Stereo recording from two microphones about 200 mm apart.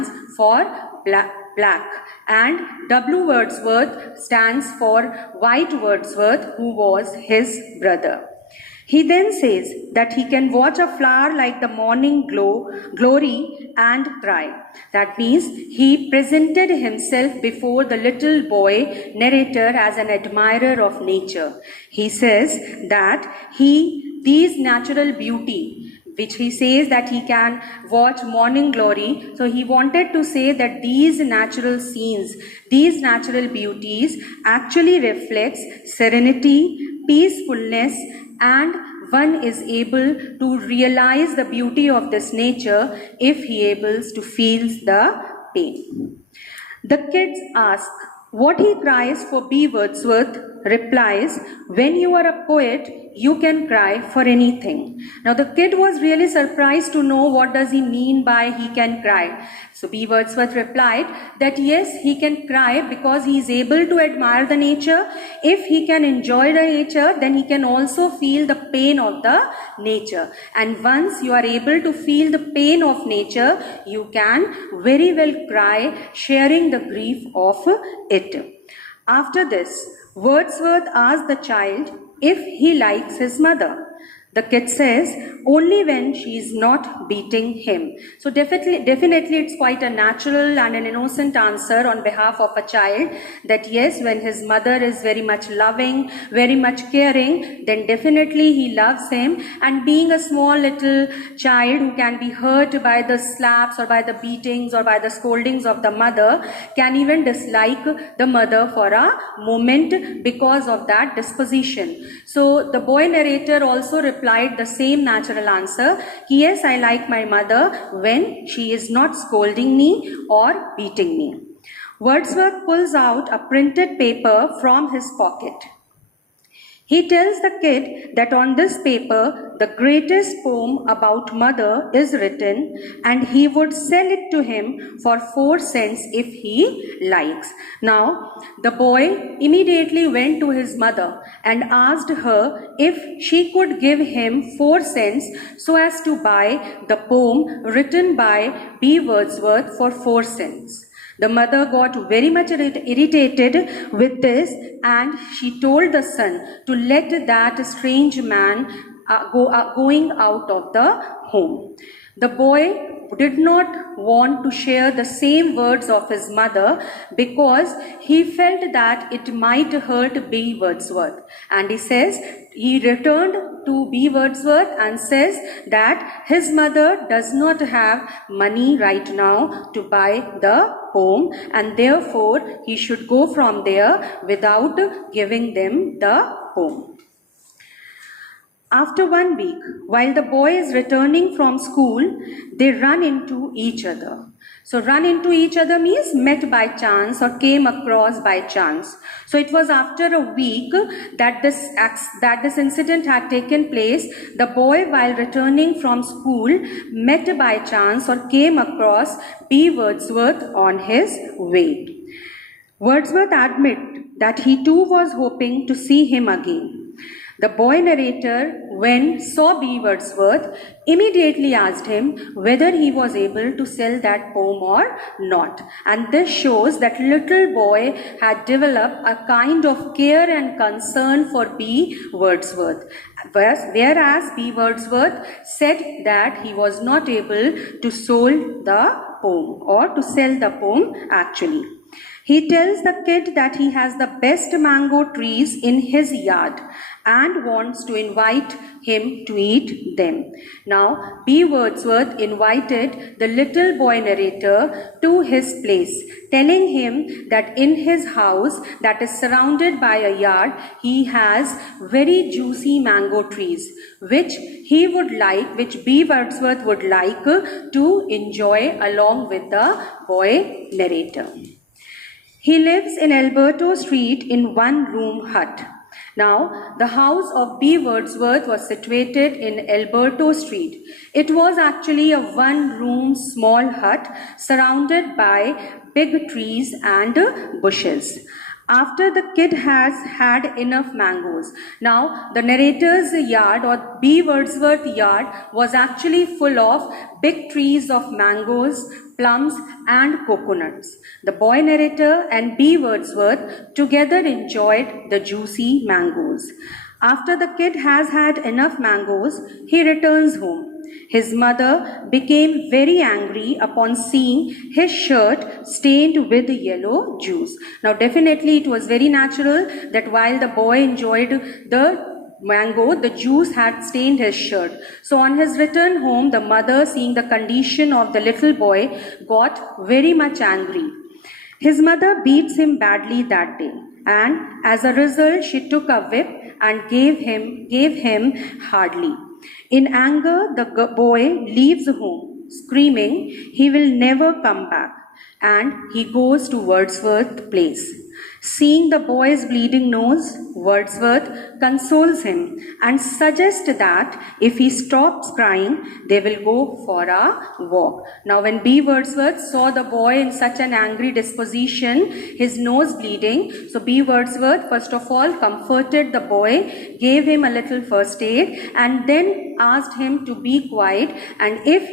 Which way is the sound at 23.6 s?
50° left (ahead or behind).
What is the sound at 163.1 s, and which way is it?
A woman's voice, 50° left (ahead or behind).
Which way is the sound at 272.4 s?
50° left (ahead or behind).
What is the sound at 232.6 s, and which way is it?
A woman's voice, 50° left (ahead or behind).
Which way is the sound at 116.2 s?
50° left (ahead or behind).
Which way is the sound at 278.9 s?
50° left (ahead or behind).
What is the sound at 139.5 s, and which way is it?
Speech, 50° left (ahead or behind).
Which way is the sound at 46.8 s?
50° left (ahead or behind).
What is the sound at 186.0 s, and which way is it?
Speech, 50° left (ahead or behind).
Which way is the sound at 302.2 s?
50° left (ahead or behind).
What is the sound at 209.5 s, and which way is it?
A woman's voice, 50° left (ahead or behind).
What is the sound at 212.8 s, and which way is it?
A woman's voice, 50° left (ahead or behind).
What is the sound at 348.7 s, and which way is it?
A woman's voice, 50° left (ahead or behind).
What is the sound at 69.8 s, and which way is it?
A woman's voice, 50° left (ahead or behind).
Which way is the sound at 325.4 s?
50° left (ahead or behind).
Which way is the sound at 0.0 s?
50° left (ahead or behind).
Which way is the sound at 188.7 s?
50° left (ahead or behind).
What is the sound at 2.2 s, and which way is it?
A woman's voice, 50° left (ahead or behind).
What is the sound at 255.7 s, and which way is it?
A woman's voice, 50° left (ahead or behind).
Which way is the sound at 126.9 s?
50° left (ahead or behind).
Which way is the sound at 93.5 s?
50° left (ahead or behind).